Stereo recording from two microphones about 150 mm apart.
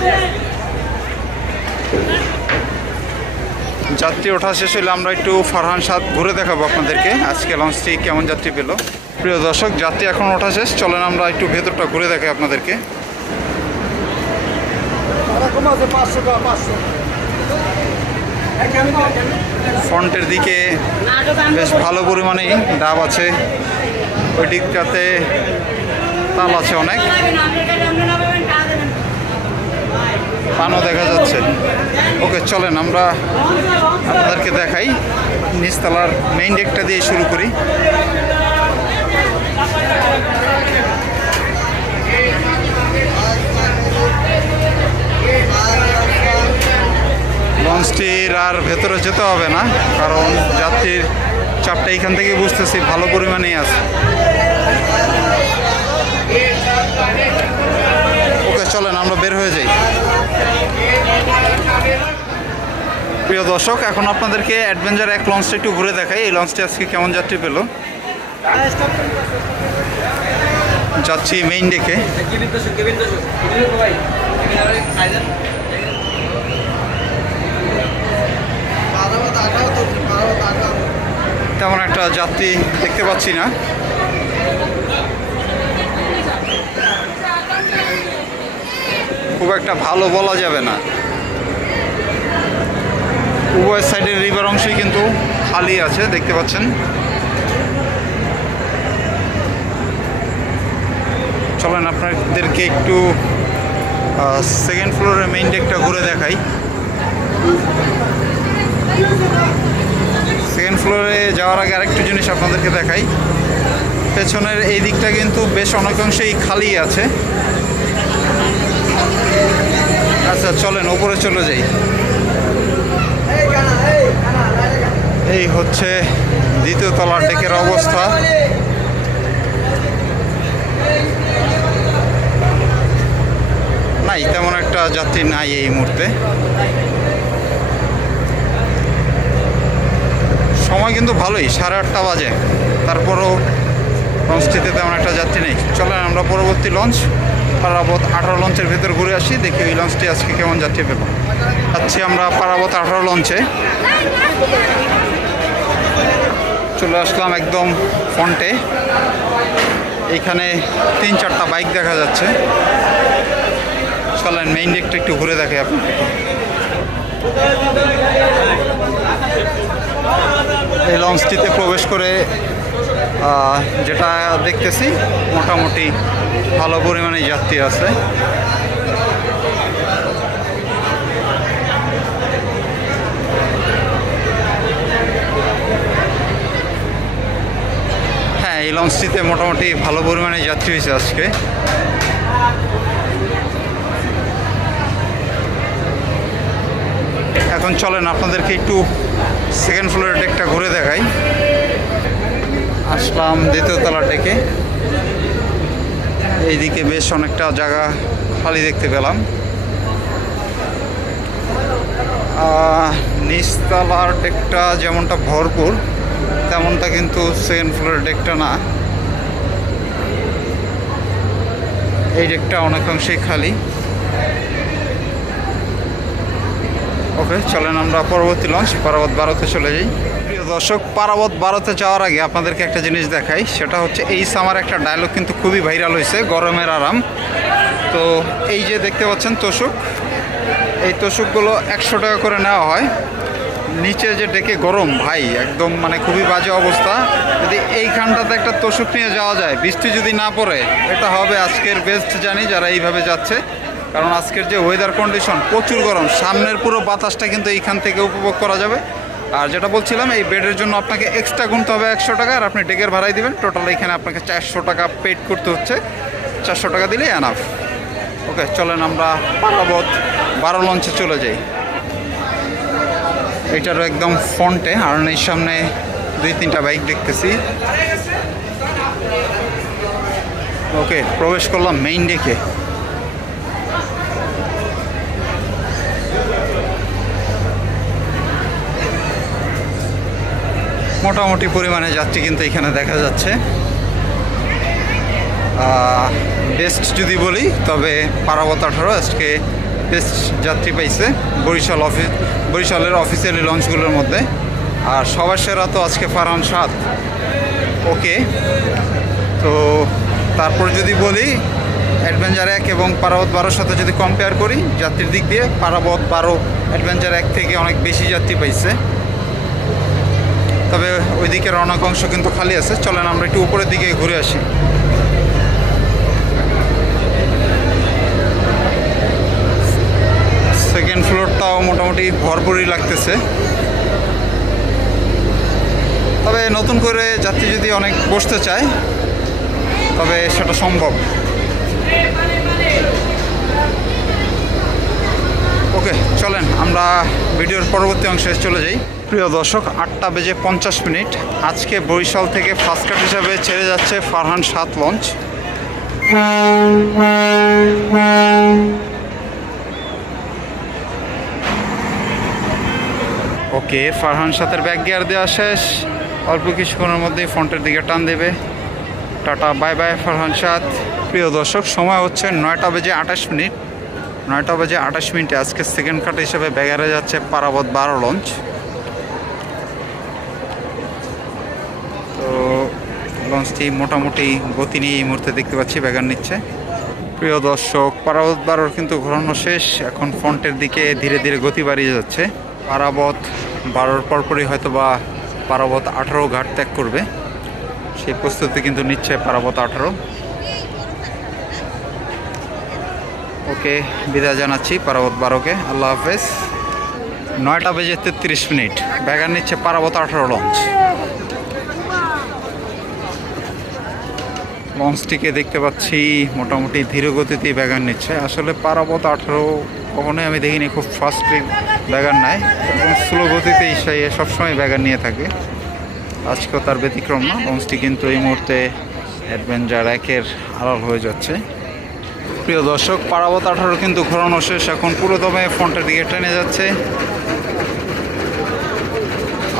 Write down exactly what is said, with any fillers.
যাত্রী ওঠা শেষ হলে আমরা একটু ফারহান সাদ ঘুরে দেখাবো আপনাদেরকে আজকে লঞ্চটি কেমন যাত্রী পেল। প্রিয় দর্শক, যাত্রী এখন ওঠা শেষ, চলেন আমরা একটু ভেতরটা ঘুরে দেখাই আপনাদেরকে। ফ্রন্টের দিকে বেশ ভালো পরিমাণেই ডাব আছে, ওই দিকটাতে তাল আছে অনেক, পানও দেখা যাচ্ছে। ওকে, চলেন আমরা আপনাদেরকে দেখাই। নিচতলার মেইন ডেকটা দিয়ে শুরু করি। লঞ্চটির আর ভেতরে যেতে হবে না, কারণ যাত্রীর চাপটা এখান থেকে বুঝতেছি ভালো পরিমাণেই আছে। ওকে, চলেন আমরা বের হয়ে যাই। প্রিয় দর্শক, এখন আপনাদেরকে অ্যাডভেঞ্চার এক লঞ্চটা একটু ঘুরে দেখাই। এই লঞ্চটি আজকে কেমন যাত্রী পেল। যাচ্ছি মেইন ডেকে। তেমন একটা যাত্রী দেখতে পাচ্ছি না। খুব একটা ভালো বলা যাবে না, উভয় সাইডের রিভার অংশই কিন্তু খালি আছে, দেখতে পাচ্ছেন। চলেন আপনাদেরকে একটু সেকেন্ড ফ্লোরের মেইন ডেকটা ঘুরে দেখাই। সেকেন্ড ফ্লোরে যাওয়ার আগে আরেকটু জিনিস আপনাদেরকে দেখাই। পেছনের এই দিকটা কিন্তু বেশ অনেকাংশেই খালি আছে। আচ্ছা, চলেন উপরে চলে যাই। এই হচ্ছে দ্বিতীয় তলার ডেকের অবস্থা। নাই, তেমন একটা যাত্রী নাই এই মুহূর্তে। সময় কিন্তু ভালোই, সাড়ে আটটা বাজে, তারপরও লঞ্চটিতে তেমন একটা যাত্রী নেই। চলেন আমরা পরবর্তী লঞ্চ পারাবত আঠারো লঞ্চের ভেতর ঘুরে আসি, দেখি ওই লঞ্চটি আজকে কেমন যাত্রী পেল। যাচ্ছি আমরা পারাবত আঠারো লঞ্চে। চলে আসলাম একদম ফ্রন্টে। এইখানে তিন চারটা বাইক দেখা যাচ্ছে। চলেন মেইন ডেকটা একটু ঘুরে দেখে আপনাকে। এই লঞ্চটিতে প্রবেশ করে যেটা দেখতেছি মোটামুটি ভালো পরিমাণে যাত্রী আছে। হ্যাঁ, এই লঞ্চটিতে মোটামুটি ভালো পরিমাণে যাত্রী হয়েছে আজকে। এখন চলেন আপনাদেরকে একটু সেকেন্ড ফ্লোরের ডেকটা ঘুরে দেখাই। আসলাম দ্বিতীয় তলার ডেকে। এইদিকে বেশ অনেকটা জায়গা খালি দেখতে পেলাম। নিচতলার ডেকটা যেমনটা ভরপুর, তেমনটা কিন্তু সেকেন্ড ফ্লোরের ডেকটা না। এই ডেকটা অনেকাংশেই খালি। ওকে, চলেন আমরা পরবর্তী লঞ্চ পারাবত বারোতে চলে যাই। প্রিয় দর্শক, পারাবত বারোতে যাওয়ার আগে আপনাদেরকে একটা জিনিস দেখাই, সেটা হচ্ছে এই সামার একটা ডায়লগ কিন্তু খুবই ভাইরাল হয়েছে, গরমের আরাম। তো এই যে দেখতে পাচ্ছেন তোষক, এই তোষকগুলো একশো টাকা করে নেওয়া হয়। নিচে যে ডেকে গরম ভাই, একদম মানে খুবই বাজে অবস্থা। যদি এইখানটাতে একটা তোষক নিয়ে যাওয়া যায়, বৃষ্টি যদি না পড়ে, এটা হবে আজকের বেস্ট জানি যারা এইভাবে যাচ্ছে। কারণ আজকের যে ওয়েদার কন্ডিশন প্রচুর গরম, সামনের পুরো বাতাসটা কিন্তু এইখান থেকে উপভোগ করা যাবে। আর যেটা বলছিলাম, এই বেডের জন্য আপনাকে এক্সট্রা গুনতে হবে একশো টাকা, আর আপনি ডেকের ভাড়াই দেবেন। টোটাল এখানে আপনাকে চারশো টাকা পেড করতে হচ্ছে, চারশো টাকা দিলেই এনাফ। ওকে, চলেন আমরা পারাবত বারো লঞ্চে চলে যাই। এটারও একদম ফ্রন্টে, আর এই সামনে দুই তিনটা বাইক দেখতেছি। ওকে, প্রবেশ করলাম মেইন ডেকে। মোটামুটি পরিমাণে যাত্রী কিন্তু এখানে দেখা যাচ্ছে। বেস্ট যদি বলি তবে পারাবত আঠারো আজকে বেস্ট যাত্রী পাইছে বরিশাল অফিস বরিশালের অফিসিয়ালি লঞ্চগুলোর মধ্যে। আর সবার সেরা তো আজকে ফারহান সাত। ওকে, তো তারপর যদি বলি অ্যাডভেঞ্চার এক এবং পারাবত বারোর সাথে যদি কম্পেয়ার করি যাত্রীর দিক দিয়ে, পারাবত বারো অ্যাডভেঞ্চার এক থেকে অনেক বেশি যাত্রী পাইছে। তবে ওই দিকের অনেক অংশ কিন্তু খালি আছে। চলেন আমরা একটু উপরের দিকে ঘুরে আসি। সেকেন্ড ফ্লোরটাও মোটামুটি ভরপুরই লাগতেছে। তবে নতুন করে যাত্রী যদি অনেক বসতে চায় তবে সেটা সম্ভব। ওকে, চলেন আমরা ভিডিওর পরবর্তী অংশে চলে যাই। প্রিয় দর্শক, আটটা বেজে পঞ্চাশ মিনিট আজকে বরিশাল থেকে ফার্স্ট কাট হিসাবে ছেড়ে যাচ্ছে ফারহান সাত লঞ্চ। ওকে, ফারহান সাতের ব্যাক গিয়ার দেওয়া শেষ, অল্প কিছুক্ষণের মধ্যেই ফ্রন্টের দিকে টান দেবে। টাটা বাই বাই ফারহান সাত। প্রিয় দর্শক, সময় হচ্ছে নয়টা বেজে আঠাশ মিনিট নয়টা বেজে আঠাশ মিনিটে আজকে সেকেন্ড কাট হিসেবে ব্যাগারে যাচ্ছে পারাবত বারো লঞ্চ। তো লঞ্চটি মোটামুটি গতি নিয়ে এই মুহূর্তে দেখতে পাচ্ছি ব্যাগার নিচ্ছে। প্রিয় দর্শক, পারাবত বারোর কিন্তু ঘোরানো শেষ, এখন ফ্রন্টের দিকে ধীরে ধীরে গতি বাড়িয়ে যাচ্ছে। পারাবত বারোর পরপরই হয়তো বা পারাবত আঠারো ঘাট ত্যাগ করবে, সেই প্রস্তুতি কিন্তু নিচ্ছে পারাবত আঠারো। ওকে, বিদায় জানাচ্ছি পারাবত বারোকে, আল্লাহ হাফেজ। নয়টা বেজে তেত্রিশ মিনিট ব্যাগার নিচ্ছে পারাবত আঠারো লঞ্চ। লঞ্চটিকে দেখতে পাচ্ছি মোটামুটি ধীর গতিতেই ব্যাগার নিচ্ছে। আসলে পারাবত আঠারো কখনোই আমি দেখিনি খুব ফাস্টলি ব্যাগার নেয়, এবং স্লো গতিতেই সে সবসময় ব্যাগার নিয়ে থাকে। আজকেও তার ব্যতিক্রম না। লঞ্চটি কিন্তু এই মুহূর্তে অ্যাডভেঞ্চার একের আড়াল হয়ে যাচ্ছে। প্রিয় দর্শক, পারাবত আঠারো কিন্তু ঘোরানো শেষ, এখন পুরো দমে ফ্রন্টের দিকে টেনে যাচ্ছে।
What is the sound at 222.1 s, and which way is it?
Speech, 20° left (ahead or behind).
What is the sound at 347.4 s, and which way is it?
Speech, 15° left (ahead or behind).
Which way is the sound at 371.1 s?
5° right (ahead or behind).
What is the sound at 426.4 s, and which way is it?
Speech, 10° left (ahead or behind).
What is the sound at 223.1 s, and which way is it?
Speech, centre (ahead or behind).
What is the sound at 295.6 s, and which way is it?
Speech, 10° left (ahead or behind).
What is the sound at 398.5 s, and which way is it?
A man's voice, 10° left (ahead or behind).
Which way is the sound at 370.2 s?
10° left (ahead or behind).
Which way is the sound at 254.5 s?
10° left (ahead or behind).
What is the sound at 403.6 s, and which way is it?
A man's voice, 10° left (ahead or behind).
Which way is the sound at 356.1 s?
30° left (ahead or behind).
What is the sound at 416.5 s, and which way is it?
Speech, 10° left (ahead or behind).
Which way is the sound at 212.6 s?
15° left (ahead or behind).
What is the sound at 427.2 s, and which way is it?
Speech, 65° left (ahead or behind).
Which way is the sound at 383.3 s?
5° left (ahead or behind).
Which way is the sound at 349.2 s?
5° right (ahead or behind).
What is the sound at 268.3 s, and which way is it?
Speech, 10° left (ahead or behind).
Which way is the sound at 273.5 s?
5° left (ahead or behind).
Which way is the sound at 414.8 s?
5° left (ahead or behind).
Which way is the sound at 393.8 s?
Centre (ahead or behind).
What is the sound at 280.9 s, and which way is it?
Speech, 5° left (ahead or behind).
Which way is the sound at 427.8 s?
Centre (ahead or behind).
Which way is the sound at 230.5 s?
5° right (ahead or behind).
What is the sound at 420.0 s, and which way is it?
Speech, 10° left (ahead or behind).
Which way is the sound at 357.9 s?
30° left (ahead or behind).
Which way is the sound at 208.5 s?
Centre (ahead or behind).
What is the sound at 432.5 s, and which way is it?
Speech, 5° right (ahead or behind).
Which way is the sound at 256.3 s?
5° left (ahead or behind).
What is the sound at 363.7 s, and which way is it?
Speech, 5° left (ahead or behind).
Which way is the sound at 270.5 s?
5° left (ahead or behind).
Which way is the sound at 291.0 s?
5° left (ahead or behind).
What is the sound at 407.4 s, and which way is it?
Speech, centre (ahead or behind).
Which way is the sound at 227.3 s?
10° left (ahead or behind).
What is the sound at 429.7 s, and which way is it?
Speech, centre (ahead or behind).